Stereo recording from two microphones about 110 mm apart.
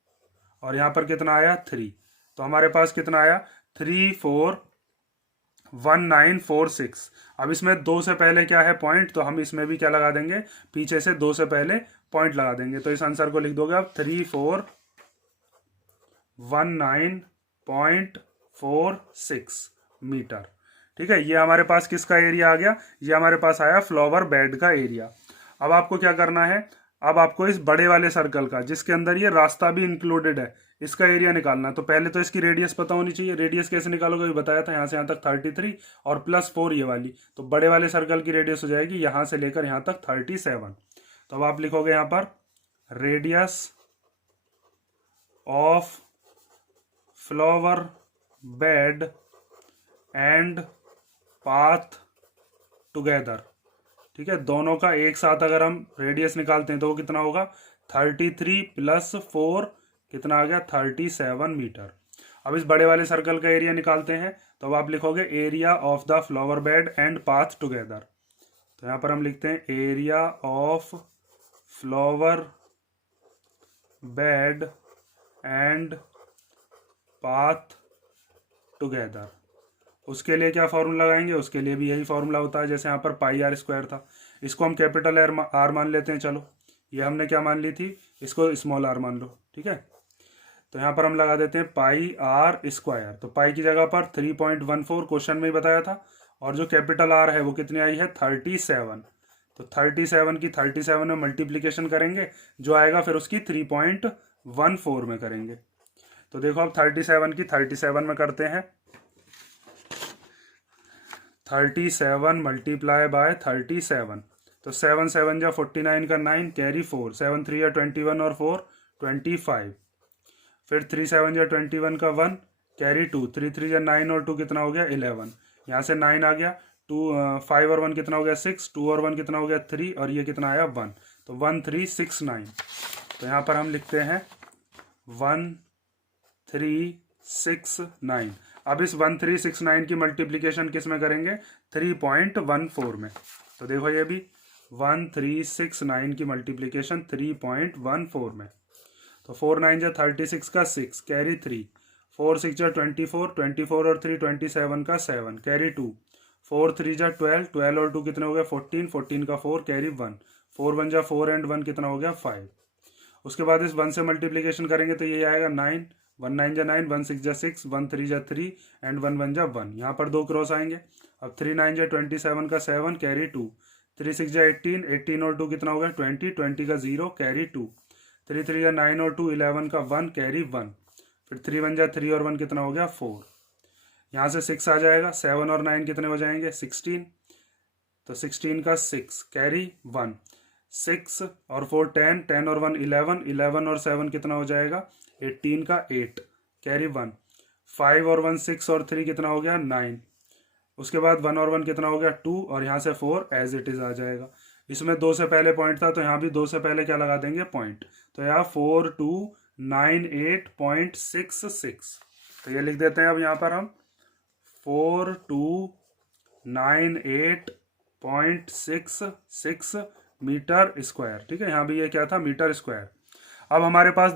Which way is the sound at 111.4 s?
50° right (ahead or behind).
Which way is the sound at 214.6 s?
55° right (ahead or behind).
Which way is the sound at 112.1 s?
50° right (ahead or behind).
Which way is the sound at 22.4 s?
30° right (ahead or behind).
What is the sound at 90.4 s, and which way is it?
Speech, 60° right (ahead or behind).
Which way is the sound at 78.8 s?
60° right (ahead or behind).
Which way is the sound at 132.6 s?
40° left (ahead or behind).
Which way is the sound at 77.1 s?
65° right (ahead or behind).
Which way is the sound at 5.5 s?
40° right (ahead or behind).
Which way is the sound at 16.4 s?
55° right (ahead or behind).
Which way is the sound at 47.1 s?
70° right (ahead or behind).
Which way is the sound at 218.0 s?
65° right (ahead or behind).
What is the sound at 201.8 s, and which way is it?
Speech, 60° right (ahead or behind).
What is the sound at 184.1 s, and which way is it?
Speech, 60° right (ahead or behind).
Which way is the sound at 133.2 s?
50° right (ahead or behind).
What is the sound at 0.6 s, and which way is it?
Speech, 55° right (ahead or behind).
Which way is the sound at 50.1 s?
65° right (ahead or behind).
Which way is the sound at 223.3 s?
40° right (ahead or behind).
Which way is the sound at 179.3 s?
60° right (ahead or behind).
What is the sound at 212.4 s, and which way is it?
Speech, 35° right (ahead or behind).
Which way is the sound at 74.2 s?
60° right (ahead or behind).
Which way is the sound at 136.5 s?
60° right (ahead or behind).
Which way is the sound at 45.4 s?
70° right (ahead or behind).